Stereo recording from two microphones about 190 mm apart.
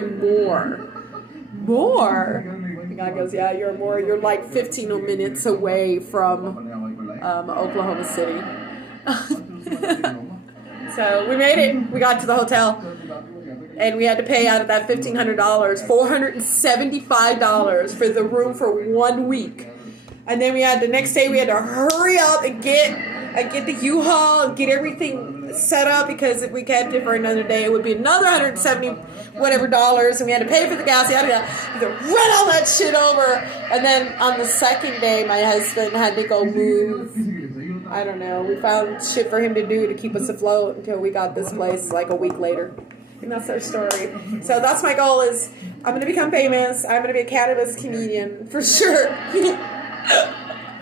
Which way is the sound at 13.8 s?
55° right (ahead or behind).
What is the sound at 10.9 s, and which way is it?
Speech, 50° right (ahead or behind).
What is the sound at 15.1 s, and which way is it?
Speech, 10° left (ahead or behind).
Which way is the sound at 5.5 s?
20° left (ahead or behind).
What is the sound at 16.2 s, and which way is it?
Speech, 45° right (ahead or behind).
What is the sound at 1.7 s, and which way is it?
Speech, 15° left (ahead or behind).